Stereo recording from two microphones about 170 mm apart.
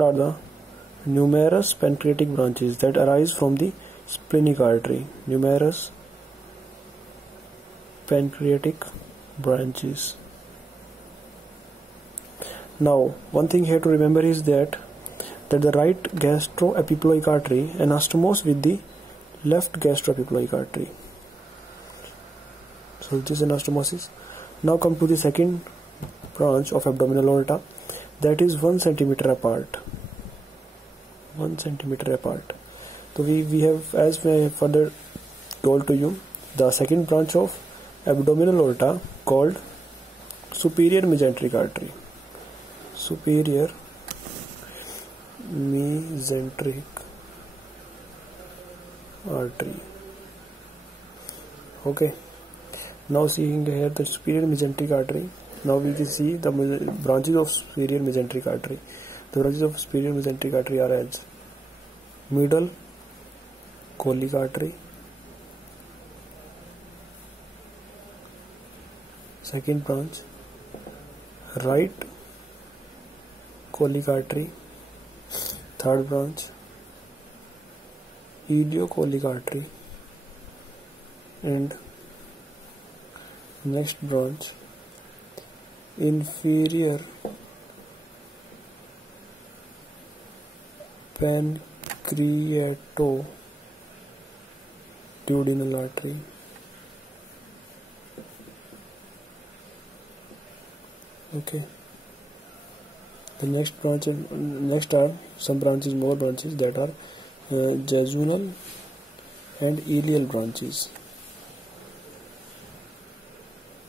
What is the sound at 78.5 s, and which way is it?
Speech, 20° left (ahead or behind).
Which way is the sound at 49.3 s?
20° left (ahead or behind).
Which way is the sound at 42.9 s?
20° left (ahead or behind).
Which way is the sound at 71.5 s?
20° left (ahead or behind).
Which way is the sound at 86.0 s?
25° left (ahead or behind).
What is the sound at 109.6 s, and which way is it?
Speech, 25° left (ahead or behind).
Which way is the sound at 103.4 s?
25° left (ahead or behind).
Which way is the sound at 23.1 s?
15° left (ahead or behind).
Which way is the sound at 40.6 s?
15° left (ahead or behind).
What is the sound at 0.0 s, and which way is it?
Speech, 10° left (ahead or behind).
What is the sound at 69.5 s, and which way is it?
Speech, 20° left (ahead or behind).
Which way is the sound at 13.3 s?
15° left (ahead or behind).